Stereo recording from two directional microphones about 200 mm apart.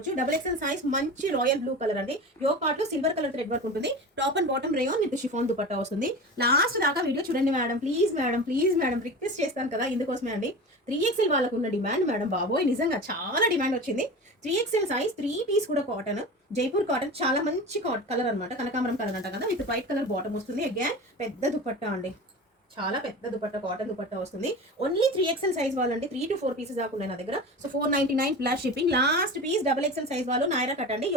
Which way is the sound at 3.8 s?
60° right (ahead or behind).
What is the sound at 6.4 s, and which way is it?
A woman's voice, 50° right (ahead or behind).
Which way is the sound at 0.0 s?
40° right (ahead or behind).